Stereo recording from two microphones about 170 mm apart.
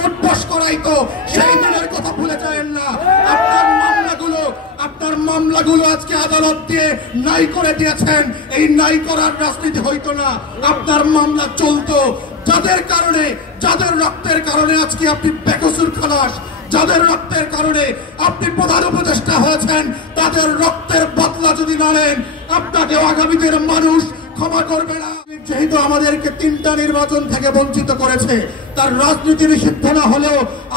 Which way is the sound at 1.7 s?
30° left (ahead or behind).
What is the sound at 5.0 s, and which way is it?
A man's voice, 30° left (ahead or behind).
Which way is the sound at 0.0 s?
30° left (ahead or behind).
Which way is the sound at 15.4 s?
30° left (ahead or behind).